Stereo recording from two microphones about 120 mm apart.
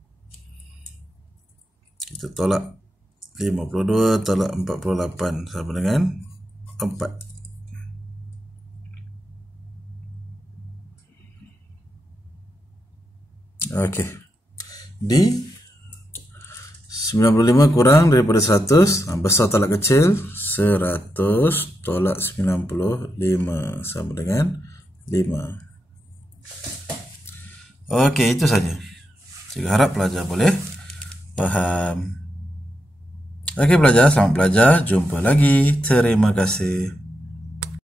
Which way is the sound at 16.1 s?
20° left (ahead or behind).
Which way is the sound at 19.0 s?
25° left (ahead or behind).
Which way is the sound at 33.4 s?
10° left (ahead or behind).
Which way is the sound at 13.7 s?
20° left (ahead or behind).